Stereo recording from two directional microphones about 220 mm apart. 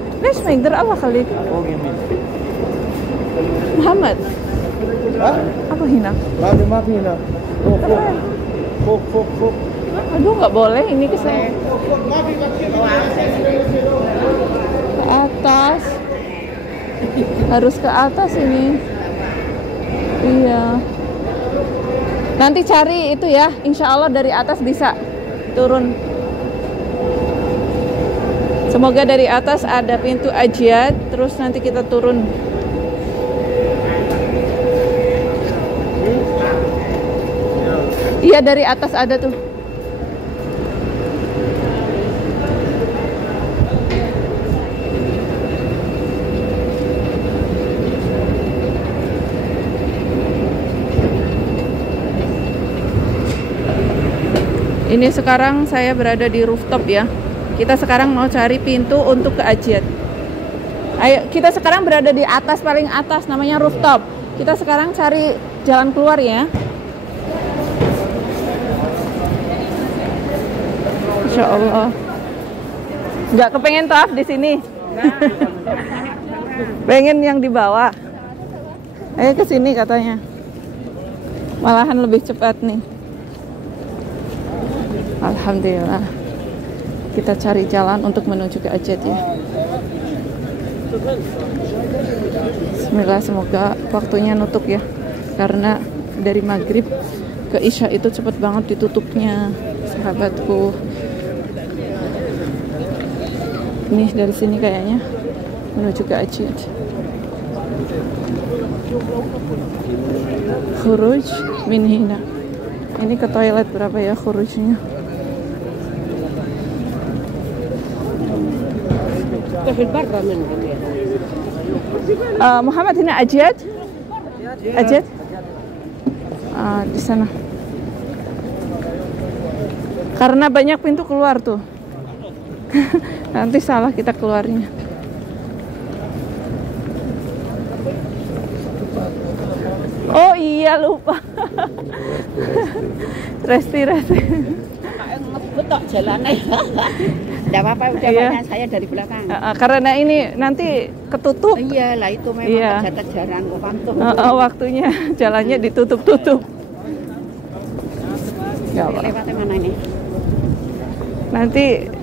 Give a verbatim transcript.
ليش ما يقدر؟ الله يخليك. فوق يمين. محمد. ها؟ Apa hina? ما في ما في هنا. فوق فوق. فوق فوق فوق. Aduh nggak boleh ini ke saya. Ke atas. Harus ke atas ini. Iya. Nanti cari itu ya. Insya Allah dari atas bisa turun. Semoga dari atas ada pintu ajiat, terus nanti kita turun. Iya, dari atas ada tuh. Ini sekarang saya berada di rooftop ya. Kita sekarang mau cari pintu untuk ke ajiat. Ayo, kita sekarang berada di atas, paling atas, namanya rooftop. Kita sekarang cari jalan keluar ya. Insya Allah. Nggak kepengen tawaf di sini. Pengen yang di bawah. Ayo ke sini katanya. Malahan lebih cepat nih. Alhamdulillah. Kita cari jalan untuk menuju ke ajiat ya. Bismillah, semoga waktunya nutup ya. Karena dari maghrib ke isya itu cepet banget ditutupnya, sahabatku. Nih dari sini kayaknya menuju ke ajiat. Khuruj min hina. Ini ke toilet berapa ya khurujnya? Uh, Muhammad, ini ajiat? Ajiat? Uh, di sana. Karena banyak pintu keluar tuh. Nanti salah kita keluarnya. Oh iya, lupa. Resti, resti. Betok jalannya. Tidak apa-apa, udah iya. Saya dari belakang. Uh, uh, karena ini nanti ketutup. Iya lah, itu memang iya. Kejar-kejaran waktu. Uh, uh, waktunya jalannya ditutup-tutup. Lewatnya mana ini? Nanti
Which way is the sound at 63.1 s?
25° right (ahead or behind).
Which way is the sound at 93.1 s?
15° right (ahead or behind).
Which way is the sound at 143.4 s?
5° left (ahead or behind).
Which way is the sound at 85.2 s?
10° right (ahead or behind).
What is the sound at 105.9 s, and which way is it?
Speech, 15° right (ahead or behind).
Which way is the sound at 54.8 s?
Centre (ahead or behind).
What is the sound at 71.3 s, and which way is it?
A woman's voice, 10° right (ahead or behind).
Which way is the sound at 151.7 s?
35° right (ahead or behind).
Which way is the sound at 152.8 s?
35° right (ahead or behind).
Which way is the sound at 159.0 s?
40° right (ahead or behind).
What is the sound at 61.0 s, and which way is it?
Speech, 5° right (ahead or behind).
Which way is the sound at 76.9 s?
10° right (ahead or behind).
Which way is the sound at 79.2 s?
20° right (ahead or behind).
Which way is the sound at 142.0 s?
10° left (ahead or behind).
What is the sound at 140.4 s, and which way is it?
A woman's voice, 10° right (ahead or behind).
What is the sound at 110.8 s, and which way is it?
Speech, 15° right (ahead or behind).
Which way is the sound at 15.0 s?
40° left (ahead or behind).